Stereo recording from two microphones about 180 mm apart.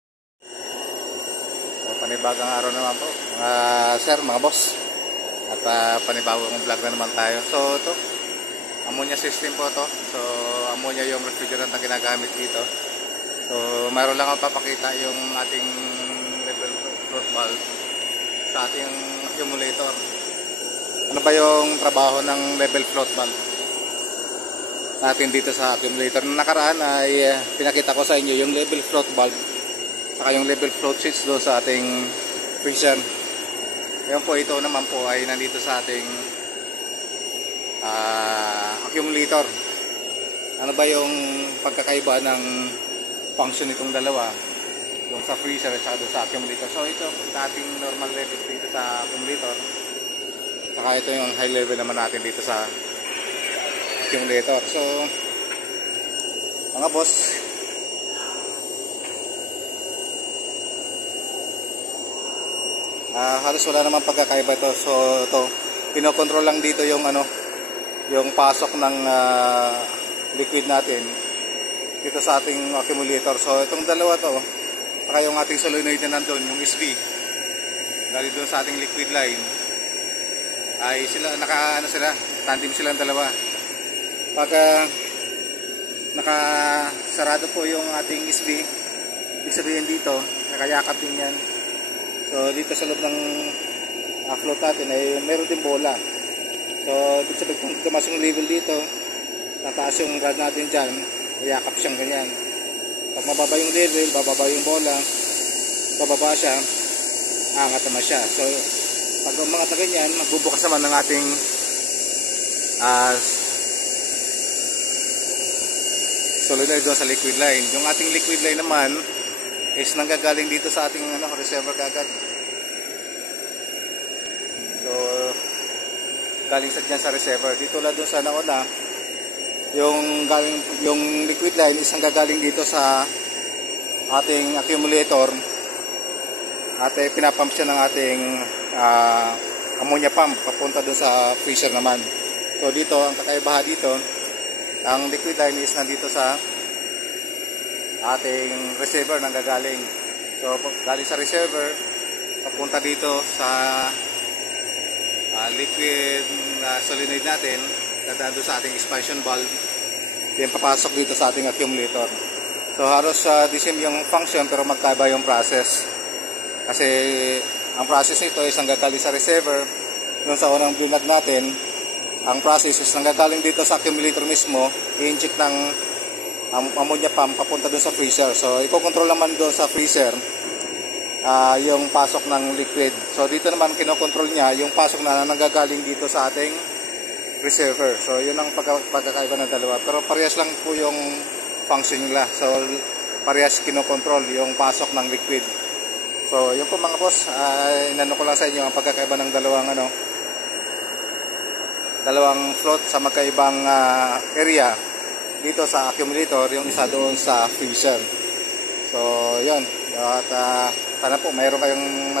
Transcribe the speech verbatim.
Panibagong araw naman po mga sir, mga boss, at uh, panibagong vlog na naman tayo. So ito, ammonia system po to. So ammonia yung refrigerant na ginagamit dito. So mayroon lang ako papakita yung ating level float valve sa ating accumulator. Ano ba yung trabaho ng level float valve natin dito sa accumulator? Noong nakaraan ay uh, pinakita ko sa inyo yung level float valve saka yung level float switch do sa ating freezer. Ngayon po, ito naman po ay nandito sa ating uh, accumulator. Ano ba yung pagkakaiba ng function itong dalawa, yung sa freezer at saka sa accumulator? So ito sa ating normal level dito sa accumulator, saka ito yung high level naman natin dito sa accumulator. So mga boss, Uh, halos wala namang pagkakaiba ito. So ito, pinokontrol lang dito yung ano, yung pasok ng uh, liquid natin dito sa ating accumulator. So itong dalawa to, saka yung ating solenoid na nandun, yung S V galing doon sa ating liquid line, ay sila naka ano sila, tandem silang dalawa. Pag uh, naka sarado po yung ating S V, ibig sabihin dito nakayakap din yan. So dito sa loob ng uh, float natin ay meron din bola. So ibig sabihin kung tumaas yung level dito, tataas yung rod natin dyan, iyakap siyang ganyan. Pag mababa yung level, bababa yung bola, bababa siya, angat naman siya. So pag umangat na ganyan, magbubukas naman ng ating uh, solenoid doon sa liquid line. Yung ating liquid line naman is nanggagaling dito sa ating ano, reservoir kagad. So galing sa dyan sa reservoir. Dito lang doon sa nauna, yung galing yung liquid line is nanggagaling dito sa ating accumulator at eh, pinapump siya ng ating uh, ammonia pump papunta doon sa freezer naman. So dito ang kakaibahan dito, ang liquid line is nandito sa ating reservoir nang gagaling. So galing sa reservoir papunta dito sa uh, liquid uh, solenoid natin, dadaan sa ating expansion valve, then papasok dito sa ating accumulator. So halos uh, the same yung function pero magkaiba yung process. Kasi ang process nito is nanggagaling sa reservoir. Yung sa unang binag natin, ang process is nanggagaling dito sa accumulator mismo, i-inject ng Am ammonia pump papunta doon sa freezer. So iko-control naman doon sa freezer uh, yung pasok ng liquid. So dito naman kino-control niya yung pasok na nanggagaling dito sa ating reservoir. So yun ang pagka pagkakaiba ng dalawa. Pero parehas lang po yung function nila. So parehas kino-control yung pasok ng liquid. So yun po mga boss, uh, inano ko lang sa inyo ang pagkakaiba ng dalawang ano, dalawang float sa magkaibang uh, area dito sa accumulator, yung isa doon sa freezer. So yun, at uh, sana po mayroon kayong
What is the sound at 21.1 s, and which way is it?
Speech, 10° right (ahead or behind).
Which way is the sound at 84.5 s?
60° right (ahead or behind).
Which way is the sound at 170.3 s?
35° right (ahead or behind).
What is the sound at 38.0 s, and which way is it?
Mantra, 10° right (ahead or behind).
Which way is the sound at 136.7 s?
50° right (ahead or behind).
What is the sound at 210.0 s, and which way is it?
Speech, 15° right (ahead or behind).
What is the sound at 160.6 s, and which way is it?
Speech, 25° right (ahead or behind).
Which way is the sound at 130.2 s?
30° right (ahead or behind).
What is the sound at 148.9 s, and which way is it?
Speech, 15° right (ahead or behind).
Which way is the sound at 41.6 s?
55° right (ahead or behind).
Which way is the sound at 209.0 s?
25° right (ahead or behind).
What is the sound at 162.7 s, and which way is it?
Speech, 40° right (ahead or behind).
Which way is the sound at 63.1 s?
15° right (ahead or behind).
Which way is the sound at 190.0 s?
35° right (ahead or behind).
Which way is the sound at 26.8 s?
20° right (ahead or behind).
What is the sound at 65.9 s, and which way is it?
Speech, 40° right (ahead or behind).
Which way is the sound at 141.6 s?
35° right (ahead or behind).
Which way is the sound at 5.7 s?
20° right (ahead or behind).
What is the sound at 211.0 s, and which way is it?
Speech, 35° right (ahead or behind).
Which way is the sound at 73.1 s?
30° right (ahead or behind).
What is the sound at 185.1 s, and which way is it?
Speech, 30° right (ahead or behind).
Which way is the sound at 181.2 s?
20° right (ahead or behind).